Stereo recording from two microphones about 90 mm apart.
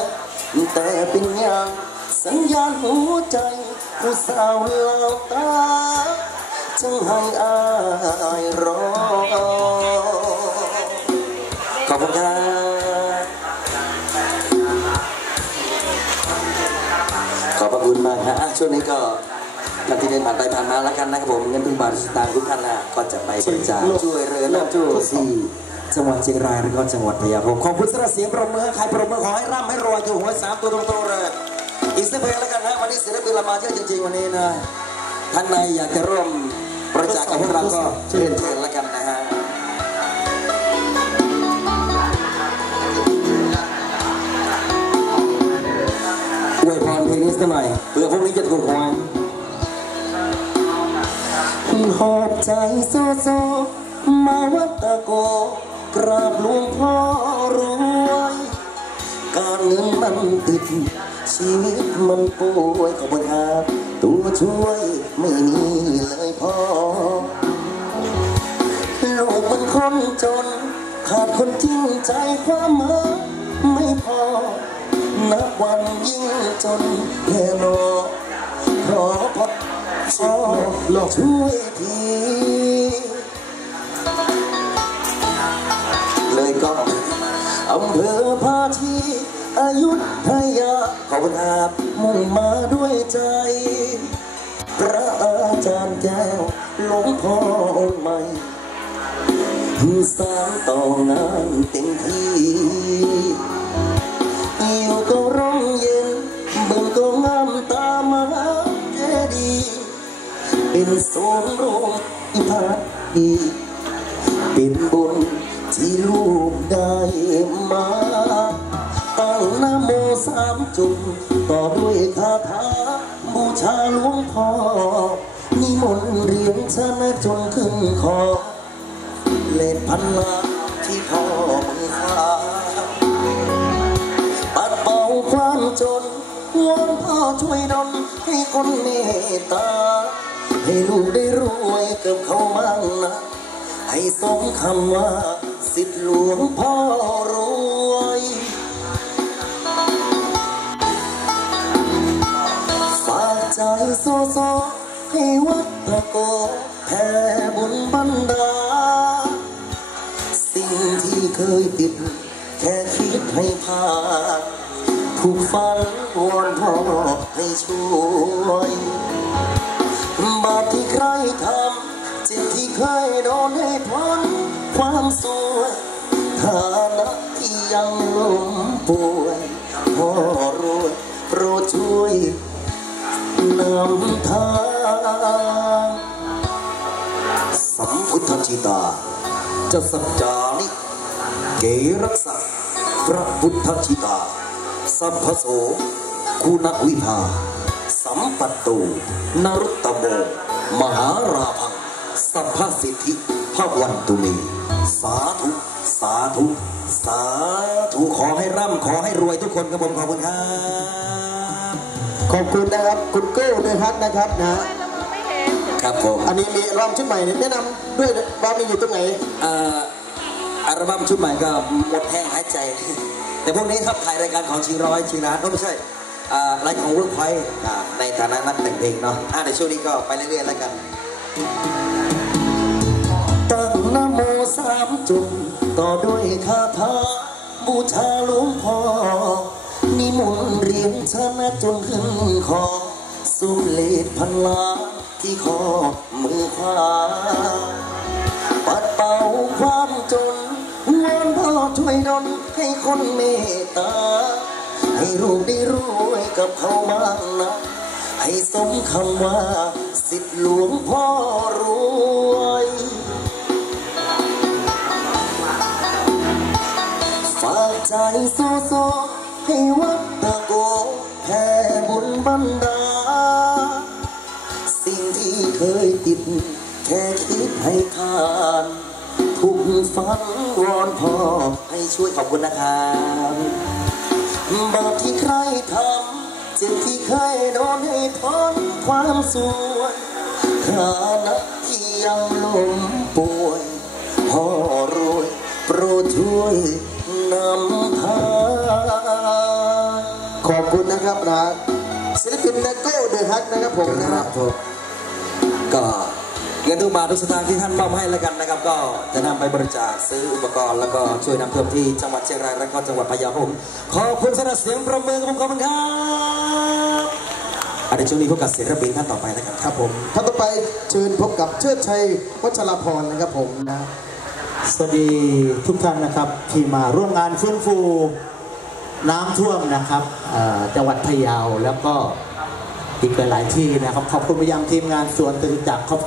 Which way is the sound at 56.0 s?
20° left (ahead or behind).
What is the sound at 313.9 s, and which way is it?
A man's voice, 15° left (ahead or behind).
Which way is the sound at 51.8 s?
15° left (ahead or behind).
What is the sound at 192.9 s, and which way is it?
Music, 15° left (ahead or behind).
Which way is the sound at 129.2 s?
15° left (ahead or behind).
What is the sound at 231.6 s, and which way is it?
Music, 15° left (ahead or behind).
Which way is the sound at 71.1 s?
15° left (ahead or behind).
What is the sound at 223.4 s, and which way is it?
Speech, 15° left (ahead or behind).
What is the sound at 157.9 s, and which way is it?
Music, 20° left (ahead or behind).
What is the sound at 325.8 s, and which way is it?
A man's voice, 15° left (ahead or behind).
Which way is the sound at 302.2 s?
15° left (ahead or behind).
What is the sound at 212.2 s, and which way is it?
Speech, 15° left (ahead or behind).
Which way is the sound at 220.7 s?
15° left (ahead or behind).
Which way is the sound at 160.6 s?
15° left (ahead or behind).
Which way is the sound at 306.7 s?
20° left (ahead or behind).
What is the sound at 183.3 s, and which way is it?
Music, 15° left (ahead or behind).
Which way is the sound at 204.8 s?
15° left (ahead or behind).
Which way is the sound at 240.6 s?
15° left (ahead or behind).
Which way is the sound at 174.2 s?
15° left (ahead or behind).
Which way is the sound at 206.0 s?
15° left (ahead or behind).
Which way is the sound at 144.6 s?
15° left (ahead or behind).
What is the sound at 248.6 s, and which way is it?
Music, 20° left (ahead or behind).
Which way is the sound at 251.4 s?
15° left (ahead or behind).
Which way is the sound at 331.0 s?
15° left (ahead or behind).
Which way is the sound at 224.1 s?
20° left (ahead or behind).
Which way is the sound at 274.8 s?
15° left (ahead or behind).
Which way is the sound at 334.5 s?
15° left (ahead or behind).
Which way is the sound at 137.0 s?
15° left (ahead or behind).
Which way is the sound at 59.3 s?
15° left (ahead or behind).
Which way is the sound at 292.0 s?
15° left (ahead or behind).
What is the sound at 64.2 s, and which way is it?
Music, 15° left (ahead or behind).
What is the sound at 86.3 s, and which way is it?
Music, 20° left (ahead or behind).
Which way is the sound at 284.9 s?
20° left (ahead or behind).